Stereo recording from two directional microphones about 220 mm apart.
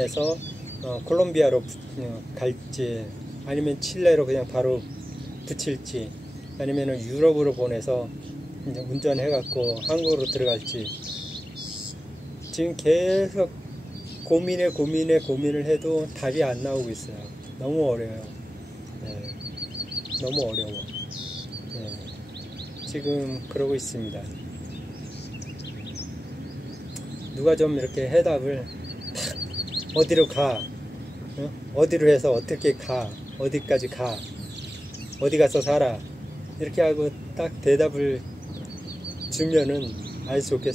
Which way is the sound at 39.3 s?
Centre (ahead or behind).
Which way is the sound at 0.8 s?
Centre (ahead or behind).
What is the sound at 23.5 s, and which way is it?
Speech, centre (ahead or behind).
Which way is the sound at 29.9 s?
Centre (ahead or behind).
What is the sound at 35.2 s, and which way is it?
Speech, centre (ahead or behind).